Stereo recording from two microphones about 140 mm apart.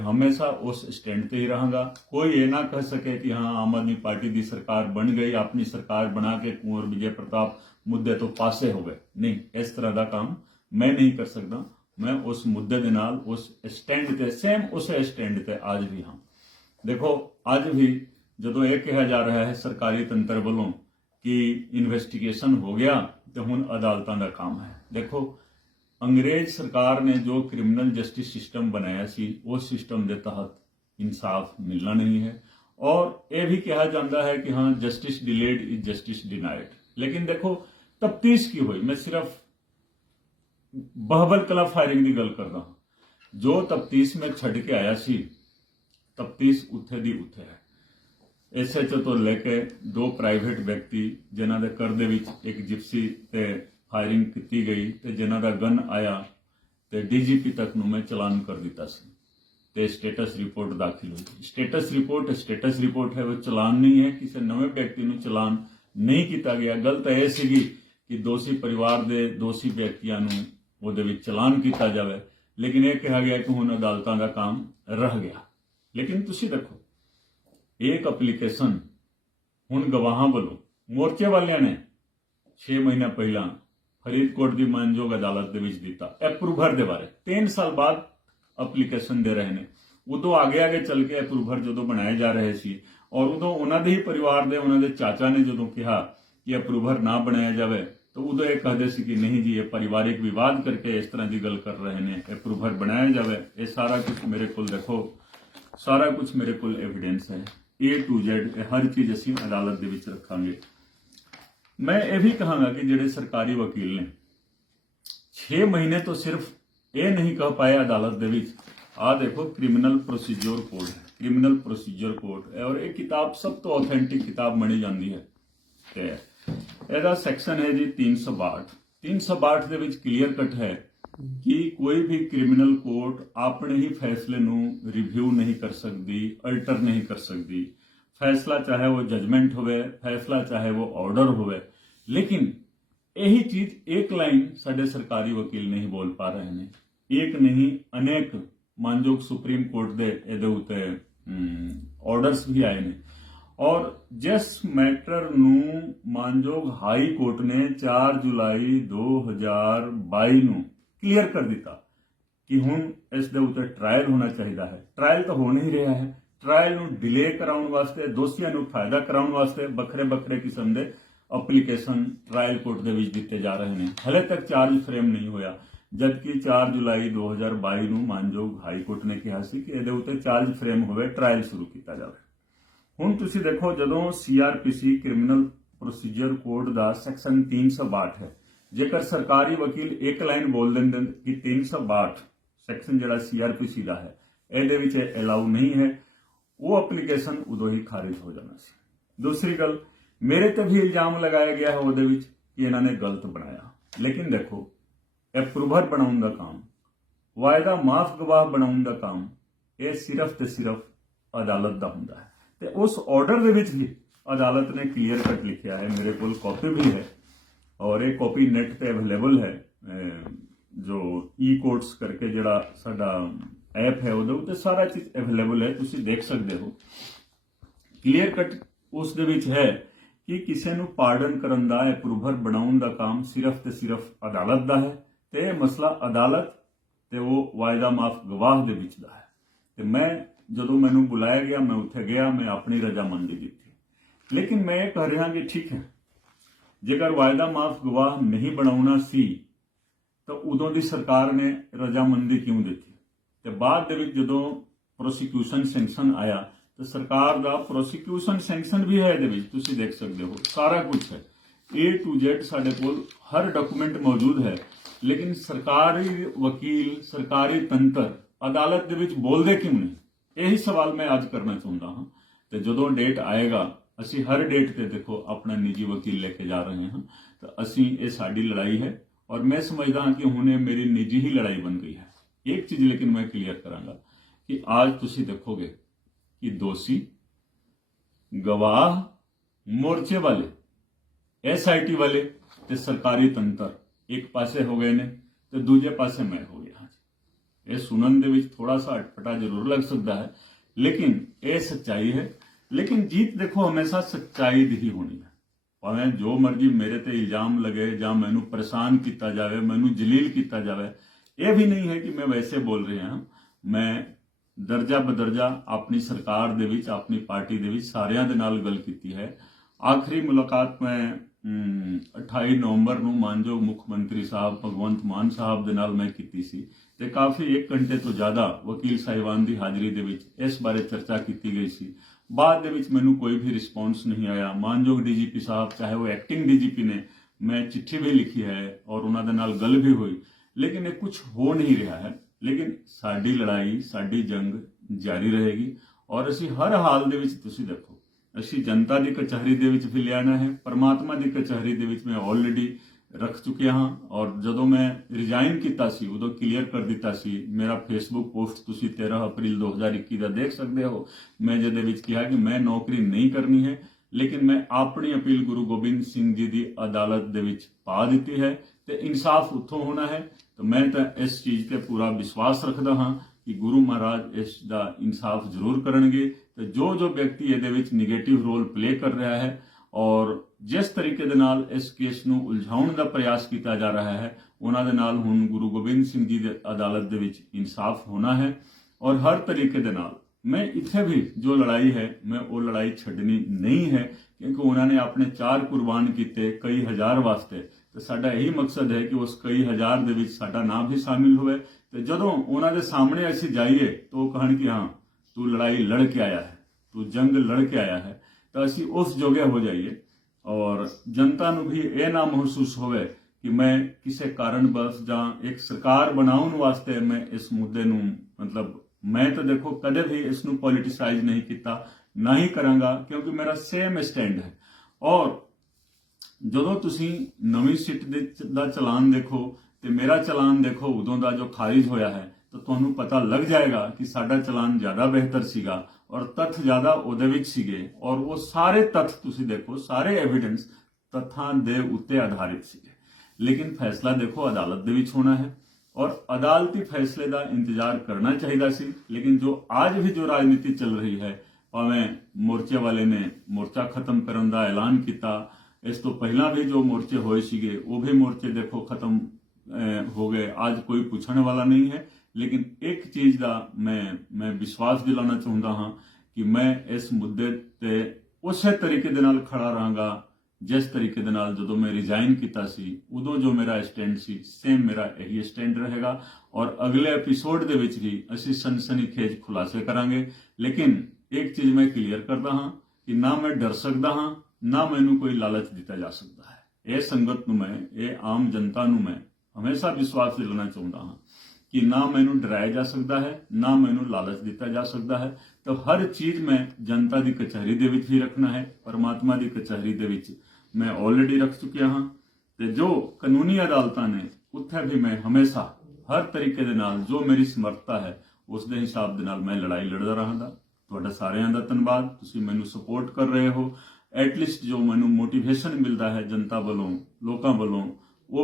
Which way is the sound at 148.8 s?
65° right (ahead or behind).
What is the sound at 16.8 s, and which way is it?
Speech, 50° right (ahead or behind).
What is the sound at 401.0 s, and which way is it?
Speech, 15° right (ahead or behind).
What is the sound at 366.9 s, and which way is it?
Speech, 10° right (ahead or behind).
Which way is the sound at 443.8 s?
10° right (ahead or behind).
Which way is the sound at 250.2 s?
20° right (ahead or behind).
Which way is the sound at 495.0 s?
10° right (ahead or behind).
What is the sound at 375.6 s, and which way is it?
Speech, 5° right (ahead or behind).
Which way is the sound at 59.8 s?
50° right (ahead or behind).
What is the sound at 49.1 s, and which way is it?
Speech, 55° right (ahead or behind).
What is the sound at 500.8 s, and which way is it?
A man's voice, 15° right (ahead or behind).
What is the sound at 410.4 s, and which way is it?
Speech, 10° right (ahead or behind).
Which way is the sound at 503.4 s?
15° right (ahead or behind).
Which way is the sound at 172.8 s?
65° right (ahead or behind).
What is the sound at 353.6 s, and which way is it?
Speech, 5° right (ahead or behind).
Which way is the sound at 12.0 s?
55° right (ahead or behind).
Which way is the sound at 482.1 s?
10° right (ahead or behind).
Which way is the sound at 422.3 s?
20° right (ahead or behind).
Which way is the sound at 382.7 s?
5° right (ahead or behind).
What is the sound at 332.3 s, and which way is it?
Speech, 10° right (ahead or behind).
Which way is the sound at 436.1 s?
10° right (ahead or behind).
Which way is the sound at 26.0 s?
55° right (ahead or behind).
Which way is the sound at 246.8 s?
20° right (ahead or behind).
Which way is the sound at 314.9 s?
10° right (ahead or behind).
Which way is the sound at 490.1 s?
15° right (ahead or behind).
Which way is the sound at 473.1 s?
10° right (ahead or behind).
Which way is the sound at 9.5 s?
50° right (ahead or behind).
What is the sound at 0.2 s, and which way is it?
Speech, 55° right (ahead or behind).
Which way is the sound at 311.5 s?
5° right (ahead or behind).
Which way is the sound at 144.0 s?
60° right (ahead or behind).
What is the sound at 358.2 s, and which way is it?
Speech, 10° right (ahead or behind).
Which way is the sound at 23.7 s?
50° right (ahead or behind).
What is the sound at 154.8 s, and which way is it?
Speech, 25° right (ahead or behind).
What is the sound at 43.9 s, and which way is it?
Speech, 55° right (ahead or behind).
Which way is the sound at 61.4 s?
60° right (ahead or behind).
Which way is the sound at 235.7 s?
25° right (ahead or behind).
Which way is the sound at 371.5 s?
5° right (ahead or behind).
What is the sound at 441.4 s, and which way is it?
Speech, 25° right (ahead or behind).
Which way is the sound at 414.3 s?
10° right (ahead or behind).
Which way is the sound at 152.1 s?
65° right (ahead or behind).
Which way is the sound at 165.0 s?
25° right (ahead or behind).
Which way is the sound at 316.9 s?
15° right (ahead or behind).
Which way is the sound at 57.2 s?
60° right (ahead or behind).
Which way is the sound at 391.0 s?
5° right (ahead or behind).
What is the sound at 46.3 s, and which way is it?
Speech, 55° right (ahead or behind).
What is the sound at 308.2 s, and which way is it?
Speech, 25° right (ahead or behind).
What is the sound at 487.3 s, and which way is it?
Speech, 10° right (ahead or behind).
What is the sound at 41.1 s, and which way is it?
Speech, 55° right (ahead or behind).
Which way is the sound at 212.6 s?
20° right (ahead or behind).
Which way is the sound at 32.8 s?
50° right (ahead or behind).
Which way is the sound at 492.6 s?
15° right (ahead or behind).